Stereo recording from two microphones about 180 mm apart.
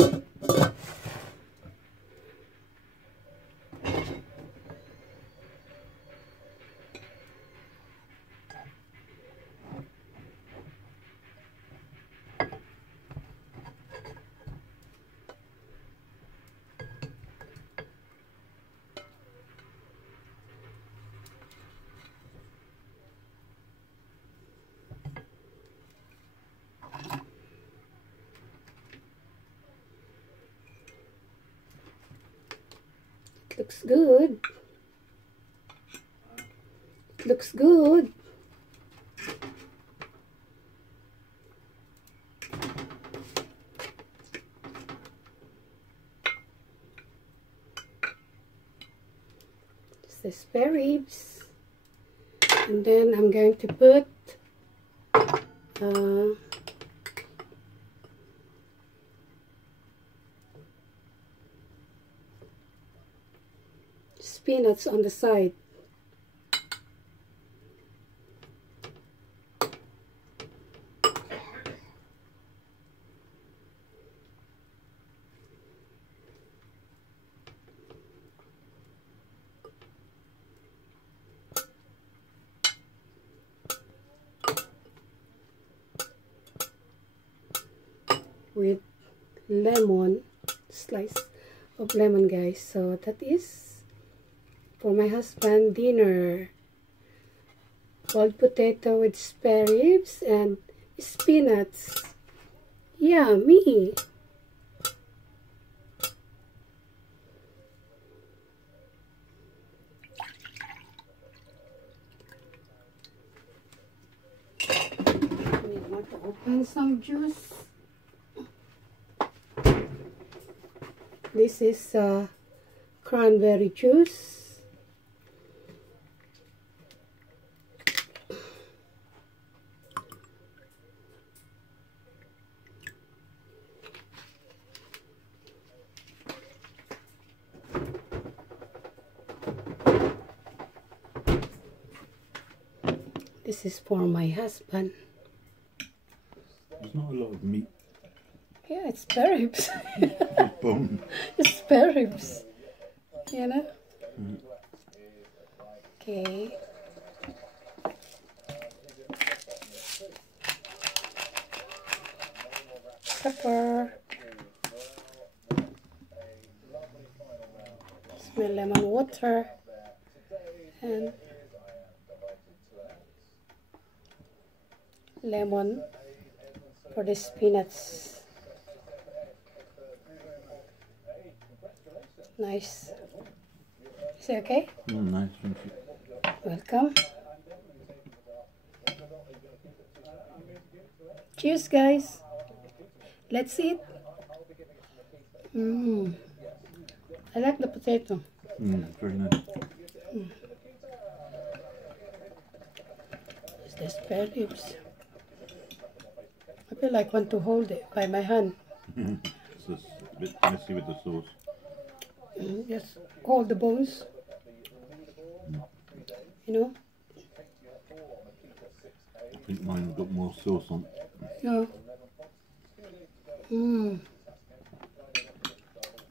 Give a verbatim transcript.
Looks good. It looks good. It's the spare ribs. And then I'm going to put uh, peanuts on the side. With lemon, slice of lemon, guys. So that is for my husband dinner. Boiled potato with spare ribs and peanuts. Yummy! We want to open some juice. This is uh, cranberry juice. This is for my husband. There's not a lot of meat. Yeah, it's spare ribs. Bone. It's spare ribs. You know? Mm. Okay. Pepper. Smell lemon water. And lemon for the peanuts. Nice. Is it okay? Mm, nice, thank you. Welcome. Cheers, guys. Let's eat. Mm. I like the potato. Mm, very nice. Mm. It's the spare ribs. I feel like I want to hold it by my hand. It's a bit messy with the sauce. Mm, just hold the bones. Mm. You know? I think mine have got more sauce on. Yeah. Mmm.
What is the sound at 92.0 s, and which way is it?
Speech, centre (ahead or behind).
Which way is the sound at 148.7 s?
Centre (ahead or behind).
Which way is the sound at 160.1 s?
10° right (ahead or behind).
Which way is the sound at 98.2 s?
Centre (ahead or behind).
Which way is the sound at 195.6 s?
Centre (ahead or behind).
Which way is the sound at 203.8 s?
Centre (ahead or behind).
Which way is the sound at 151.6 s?
Centre (ahead or behind).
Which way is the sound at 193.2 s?
Centre (ahead or behind).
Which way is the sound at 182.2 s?
Centre (ahead or behind).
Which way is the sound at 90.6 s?
Centre (ahead or behind).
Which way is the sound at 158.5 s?
Centre (ahead or behind).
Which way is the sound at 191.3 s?
Centre (ahead or behind).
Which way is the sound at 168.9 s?
Centre (ahead or behind).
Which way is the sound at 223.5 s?
Centre (ahead or behind).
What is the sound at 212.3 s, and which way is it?
Speech, 5° right (ahead or behind).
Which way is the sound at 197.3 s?
5° right (ahead or behind).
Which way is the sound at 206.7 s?
Centre (ahead or behind).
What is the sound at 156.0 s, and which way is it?
Dishes, centre (ahead or behind).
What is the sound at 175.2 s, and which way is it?
Speech, 5° left (ahead or behind).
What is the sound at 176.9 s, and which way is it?
Speech, centre (ahead or behind).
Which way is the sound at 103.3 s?
Centre (ahead or behind).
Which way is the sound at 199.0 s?
40° right (ahead or behind).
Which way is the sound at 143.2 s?
Centre (ahead or behind).